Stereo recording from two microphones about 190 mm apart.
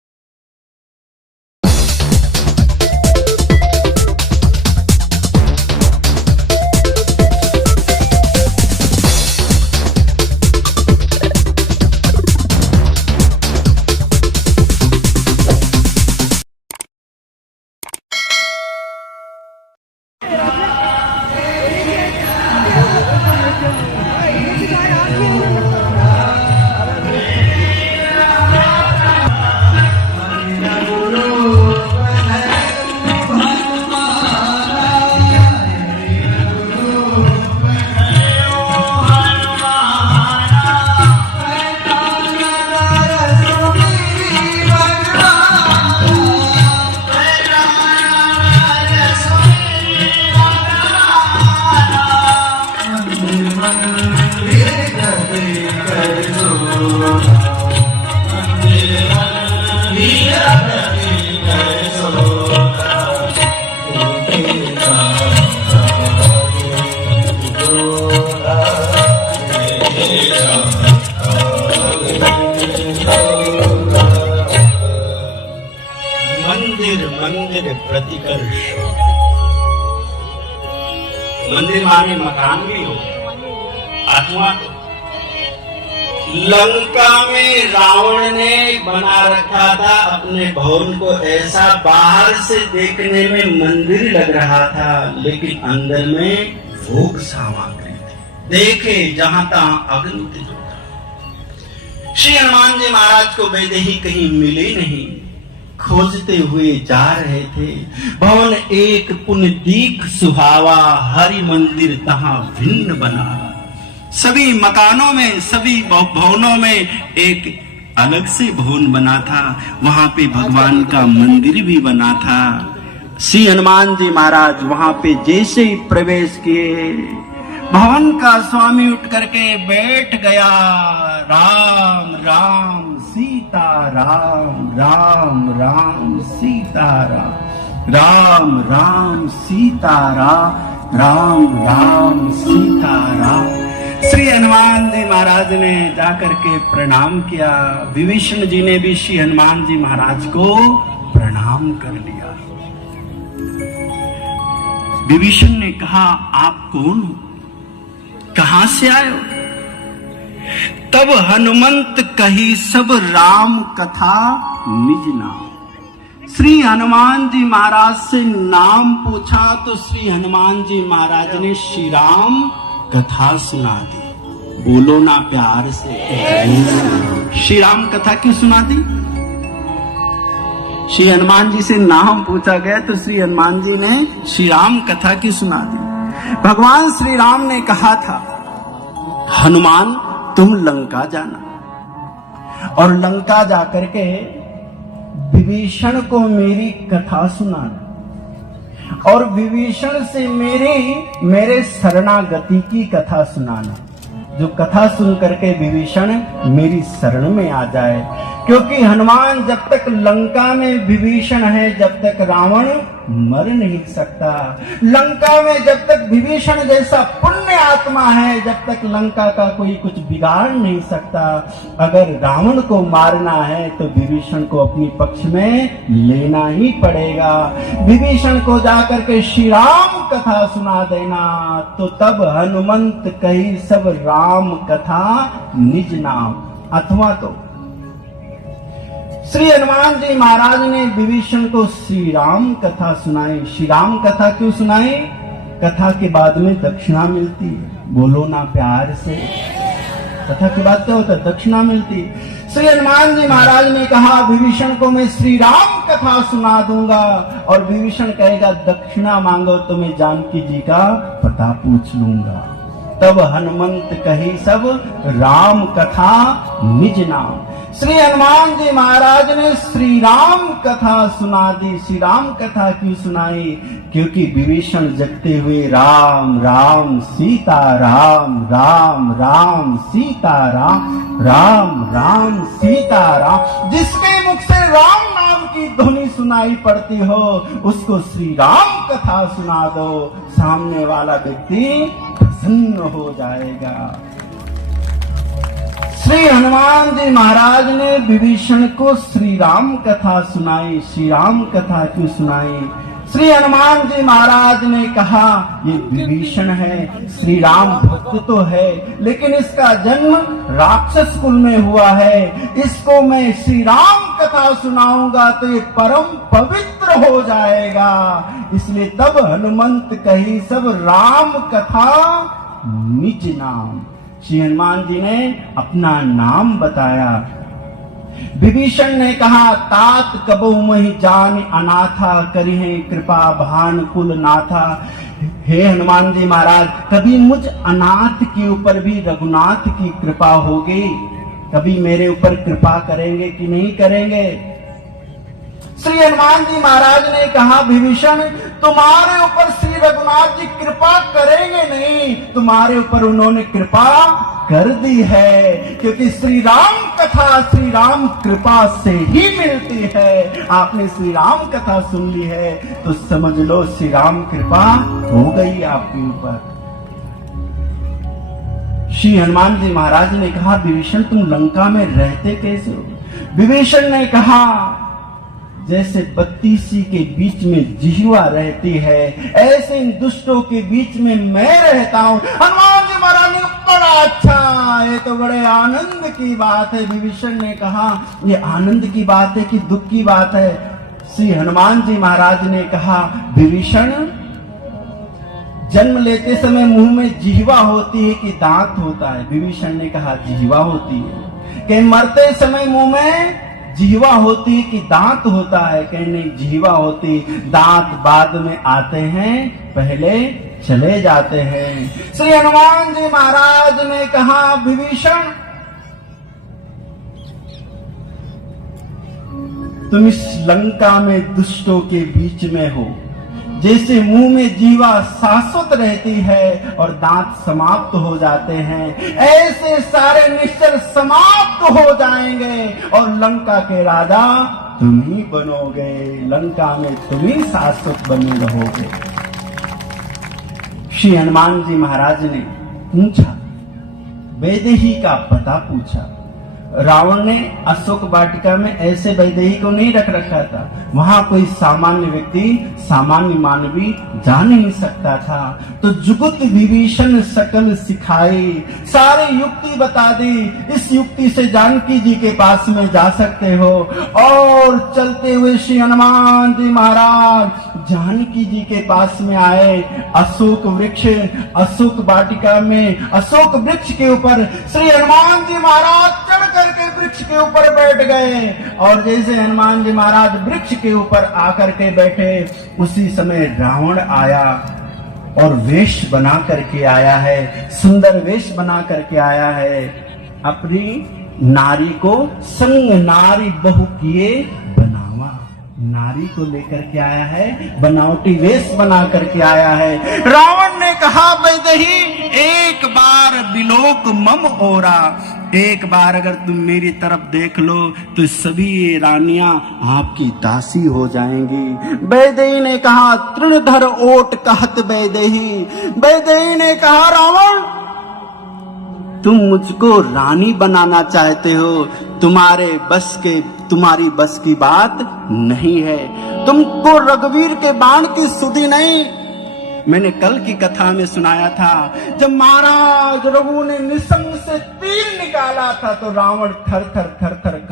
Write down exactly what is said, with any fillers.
મંદિર મંદિર પ્રતિકર્ષ મંદિર माने मकान भी हो आत्मा लंका में रावण ने बना रखा था अपने भवन को ऐसा, बाहर से देखने में मंदिर लग रहा था लेकिन अंदर में भोग सामग्री थी। देखे जहां तहां अग्नि होता। श्री हनुमान जी महाराज को वैदेही कहीं मिली नहीं, खोजते हुए जा रहे थे। भवन एक पुण्य दीख सुहावा, हरि मंदिर तहां भिन्न बना। सभी मकानों में, सभी भवनों में एक अलग से भवन बना था, वहां पे भगवान का मंदिर भी बना था। श्री हनुमान जी महाराज वहां पे जैसे ही प्रवेश किए, भवन का स्वामी उठ करके बैठ गया। राम राम सीता राम, राम राम सीता राम, राम राम सीता राम, राम राम सीता राम। श्री हनुमान जी महाराज ने जाकर के प्रणाम किया। विभीषण जी ने भी श्री हनुमान जी महाराज को प्रणाम कर लिया। विभीषण ने कहा, आप कौन हो, कहां से आए हो? तब हनुमंत कही सब राम कथा निज नाम। श्री हनुमान जी महाराज से नाम पूछा तो श्री हनुमान जी महाराज ने श्री राम कथा सुना दी। बोलो ना प्यार से, श्री राम कथा क्यों सुना दी? श्री हनुमान जी से नाम पूछा गया तो श्री हनुमान जी ने श्री राम कथा क्यों सुना दी? भगवान श्री राम ने कहा था, हनुमान तुम लंका जाना और लंका जाकर के विभीषण को मेरी कथा सुनाना और विभीषण से मेरे मेरे शरणागति की कथा सुनाना। जो कथा सुन करके विभीषण मेरी शरण में आ जाए, क्योंकि हनुमान जब तक लंका में विभीषण है जब तक रावण मर नहीं सकता। लंका में जब तक विभीषण जैसा पुण्य आत्मा है जब तक लंका का कोई कुछ बिगाड़ नहीं सकता। अगर रावण को मारना है तो विभीषण को अपने पक्ष में लेना ही पड़ेगा। विभीषण को जाकर के श्री राम कथा सुना देना। तो तब हनुमंत कही सब राम कथा निज नाम। अथवा तो श्री हनुमान जी महाराज ने विभीषण को श्री राम कथा सुनाई। श्री राम कथा क्यों सुनाई? कथा के बाद में दक्षिणा मिलती है। बोलो ना प्यार से, कथा के बाद क्या होता है? दक्षिणा मिलती। श्री हनुमान जी महाराज ने कहा विभीषण को मैं श्री राम कथा सुना दूंगा और विभीषण कहेगा दक्षिणा मांगो तो मैं जानकी जी का पता पूछ लूंगा। तब हनुमंत कही सब राम कथा निज नाम। श्री हनुमान जी महाराज ने श्री राम कथा सुना दी। श्री राम कथा क्यों सुनाई? क्योंकि विभीषण जगते हुए राम राम सीता राम राम राम सीता राम राम राम सीता राम, जिसके मुख से राम नाम की ध्वनि सुनाई पड़ती हो उसको श्री राम कथा सुना दो, सामने वाला व्यक्ति प्रसन्न हो जाएगा। श्री हनुमान जी महाराज ने विभीषण को श्री राम कथा सुनाई। श्री राम कथा क्यों सुनाई? श्री हनुमान जी महाराज ने कहा ये विभीषण है, श्री राम भक्त तो है लेकिन इसका जन्म राक्षस कुल में हुआ है, इसको मैं श्री राम कथा सुनाऊंगा तो ये परम पवित्र हो जाएगा। इसलिए तब हनुमंत कही सब राम कथा निज नाम। श्री हनुमान जी ने अपना नाम बताया। विभीषण ने कहा तात कबहु महि जान अनाथा, करिहे कृपा भान कुल नाथा। हे हनुमान जी महाराज, कभी मुझ अनाथ के ऊपर भी रघुनाथ की कृपा होगी? कभी मेरे ऊपर कृपा करेंगे कि नहीं करेंगे? श्री हनुमान जी महाराज ने कहा विभीषण तुम्हारे ऊपर श्री रघुनाथ जी कृपा करेंगे नहीं, तुम्हारे ऊपर उन्होंने कृपा कर दी है, क्योंकि श्री राम कथा श्री राम कृपा से ही मिलती है। आपने श्री राम कथा सुन ली है तो समझ लो श्री राम कृपा हो गई आपके ऊपर। श्री हनुमान जी महाराज ने कहा विभीषण तुम लंका में रहते कैसे हो? विभीषण ने कहा जैसे बत्तीसी के बीच में जिह्वा रहती है ऐसे इन दुष्टों के बीच में मैं रहता हूँ। हनुमान जी महाराज ने बड़ा अच्छा, ये तो बड़े आनंद की बात है। विभीषण ने कहा ये आनंद की बात है कि दुख की बात है? श्री हनुमान जी महाराज ने कहा विभीषण जन्म लेते समय मुंह में जिह्वा होती है कि दांत होता है? विभीषण ने कहा जिह्वा होती है। कि मरते समय मुंह में जिह्वा होती कि दांत होता है? कहने जिह्वा होती, दांत बाद में आते हैं पहले चले जाते हैं। श्री हनुमान जी महाराज ने कहा विभीषण तुम इस लंका में दुष्टों के बीच में हो, जैसे मुंह में जीवा शाश्वत रहती है और दांत समाप्त हो जाते हैं, ऐसे सारे निश्चर समाप्त हो जाएंगे और लंका के राजा तुम ही बनोगे, लंका में तुम ही शाश्वत बने रहोगे। श्री हनुमान जी महाराज ने पूछा, वैदेही का पता पूछा। रावण ने अशोक वाटिका में ऐसे वैदेही को नहीं रख रखा था, वहां कोई सामान्य व्यक्ति सामान्य मानवी जा नहीं सकता था। तो जुगुत विभीषण सकल सिखाई, सारे युक्ति बता दी, इस युक्ति से जानकी जी के पास में जा सकते हो। और चलते हुए श्री हनुमान जी महाराज जानकी जी के पास में आए। अशोक वृक्ष, अशोक वाटिका में अशोक वृक्ष के ऊपर श्री हनुमान जी महाराज चढ़ करके वृक्ष के ऊपर बैठ गए। और जैसे हनुमान जी महाराज वृक्ष के ऊपर आकर के बैठे, उसी समय रावण आया और वेश बना करके आया है, सुंदर वेश बना करके आया है। अपनी नारी को संग नारी बहु किए बनावा, नारी को लेकर के आया है, बनावटी वेश बना करके आया है। रावण ने कहा वैदेही एक बार बिलोक मम ओरा, एक बार अगर तुम मेरी तरफ देख लो तो सभी ये रानियां आपकी दासी हो जाएंगी। वैदेही ने कहा तृणधर ओट कहत वैदेही, वैदेही ने कहा रावण तुम मुझको रानी बनाना चाहते हो, तुम्हारे बस के तुम्हारी बस की बात नहीं है, तुमको रघुवीर के बाण की सुधि नहीं। मैंने कल की कथा में सुनाया था, जब महाराज रघु ने निसंग से तीर निकाला था तो रावण थर थर थर थर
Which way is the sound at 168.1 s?
20° left (ahead or behind).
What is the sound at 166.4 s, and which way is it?
A man's voice, centre (ahead or behind).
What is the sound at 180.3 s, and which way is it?
A man's voice, 35° left (ahead or behind).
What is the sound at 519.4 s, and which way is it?
A man's voice, 30° left (ahead or behind).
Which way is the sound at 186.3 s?
10° left (ahead or behind).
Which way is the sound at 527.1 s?
25° left (ahead or behind).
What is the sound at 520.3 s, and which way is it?
A man's voice, 15° left (ahead or behind).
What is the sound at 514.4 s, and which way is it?
A man's voice, 15° left (ahead or behind).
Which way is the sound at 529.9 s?
45° left (ahead or behind).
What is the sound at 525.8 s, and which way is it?
A man's voice, 25° left (ahead or behind).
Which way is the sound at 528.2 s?
15° left (ahead or behind).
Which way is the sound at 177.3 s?
45° left (ahead or behind).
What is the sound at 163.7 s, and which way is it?
A man's voice, 20° right (ahead or behind).